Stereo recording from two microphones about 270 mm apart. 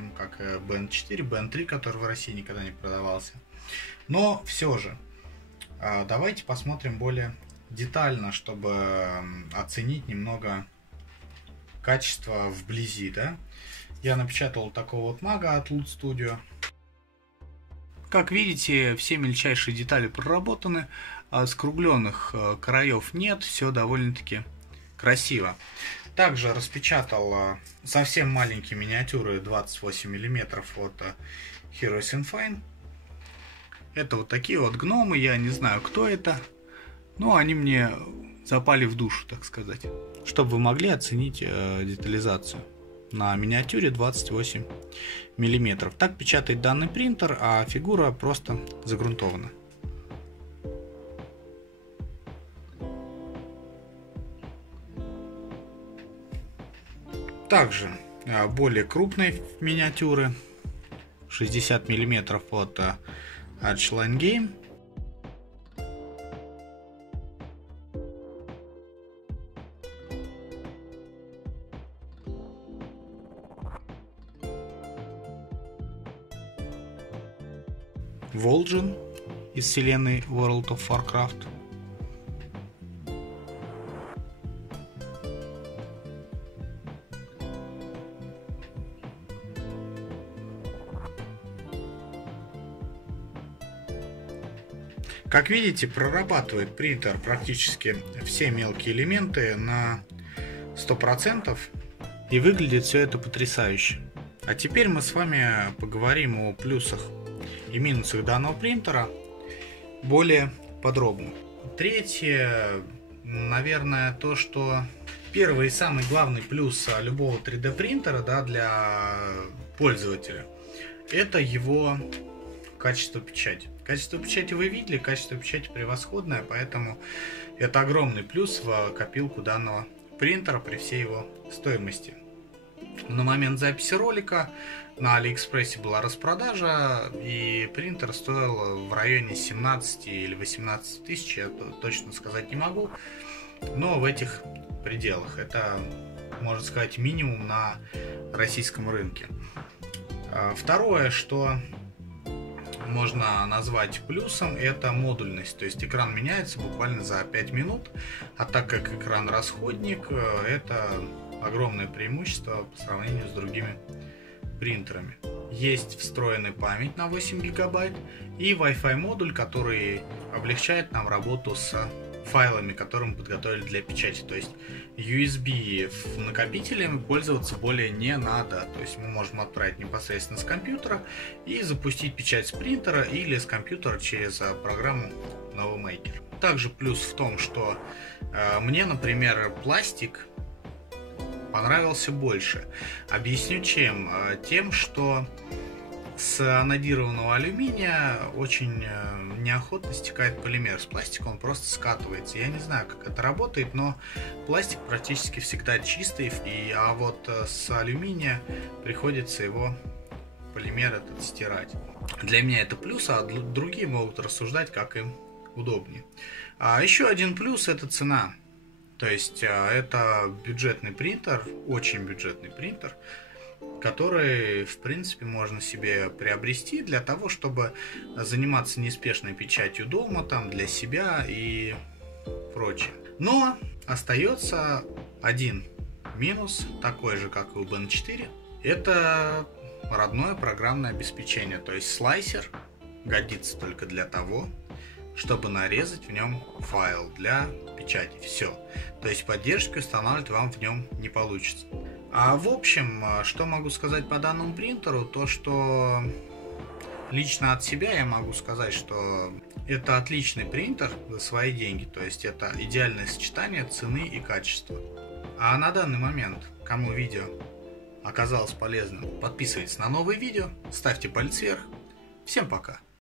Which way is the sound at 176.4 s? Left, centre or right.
Right.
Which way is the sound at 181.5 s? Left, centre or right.
Right.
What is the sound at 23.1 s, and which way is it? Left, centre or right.
Speech, right.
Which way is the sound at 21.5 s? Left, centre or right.
Right.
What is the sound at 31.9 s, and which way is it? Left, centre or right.
Speech, right.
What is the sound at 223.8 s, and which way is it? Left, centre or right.
Speech, right.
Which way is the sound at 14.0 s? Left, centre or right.
Right.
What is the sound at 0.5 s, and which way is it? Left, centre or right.
Speech, right.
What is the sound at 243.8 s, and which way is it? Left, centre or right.
Speech, right.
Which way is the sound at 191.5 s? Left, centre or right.
Right.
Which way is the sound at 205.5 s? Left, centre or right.
Right.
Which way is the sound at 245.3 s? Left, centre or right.
Right.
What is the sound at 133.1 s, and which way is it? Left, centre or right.
Speech, right.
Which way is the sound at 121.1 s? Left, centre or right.
Right.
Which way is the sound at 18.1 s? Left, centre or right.
Right.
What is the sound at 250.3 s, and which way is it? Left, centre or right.
Speech, right.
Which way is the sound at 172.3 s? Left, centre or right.
Right.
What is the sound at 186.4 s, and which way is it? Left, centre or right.
Speech, right.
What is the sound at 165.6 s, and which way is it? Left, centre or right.
Speech, right.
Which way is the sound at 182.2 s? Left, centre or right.
Right.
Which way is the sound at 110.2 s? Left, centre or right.
Right.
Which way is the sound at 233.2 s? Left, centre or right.
Right.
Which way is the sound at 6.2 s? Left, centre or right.
Right.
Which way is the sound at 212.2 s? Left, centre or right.
Right.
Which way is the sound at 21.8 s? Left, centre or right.
Right.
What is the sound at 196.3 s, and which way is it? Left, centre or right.
Speech, right.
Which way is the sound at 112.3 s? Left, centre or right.
Right.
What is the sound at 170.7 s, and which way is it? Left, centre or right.
Speech, right.